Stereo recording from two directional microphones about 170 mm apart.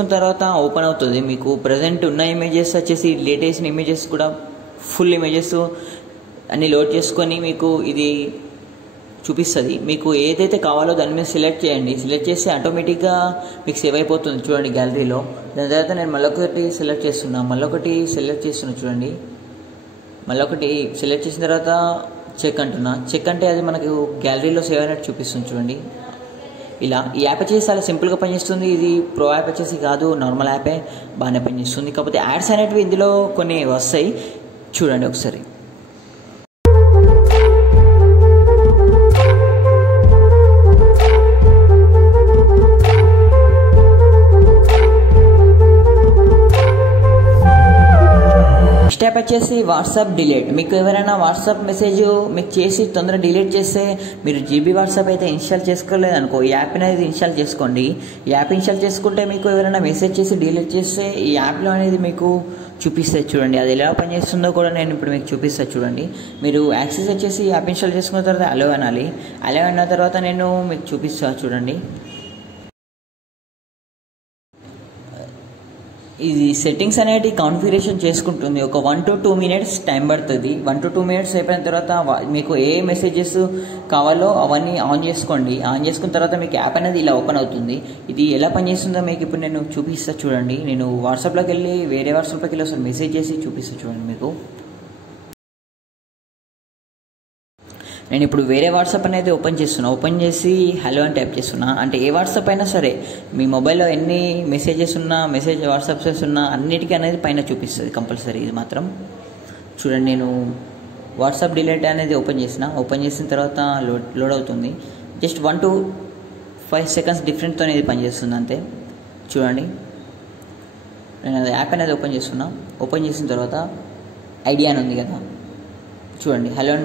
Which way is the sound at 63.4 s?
50° right (ahead or behind).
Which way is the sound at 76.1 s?
35° right (ahead or behind).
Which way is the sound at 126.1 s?
30° right (ahead or behind).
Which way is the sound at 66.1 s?
30° right (ahead or behind).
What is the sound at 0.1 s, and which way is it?
A man's voice, 45° right (ahead or behind).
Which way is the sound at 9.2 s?
40° right (ahead or behind).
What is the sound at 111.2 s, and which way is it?
A man's voice, 30° right (ahead or behind).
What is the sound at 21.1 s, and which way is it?
A woman's voice, 30° right (ahead or behind).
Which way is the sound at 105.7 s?
40° right (ahead or behind).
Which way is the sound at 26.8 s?
35° right (ahead or behind).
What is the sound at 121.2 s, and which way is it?
A man's voice, 35° right (ahead or behind).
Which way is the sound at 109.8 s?
40° right (ahead or behind).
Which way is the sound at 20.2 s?
30° right (ahead or behind).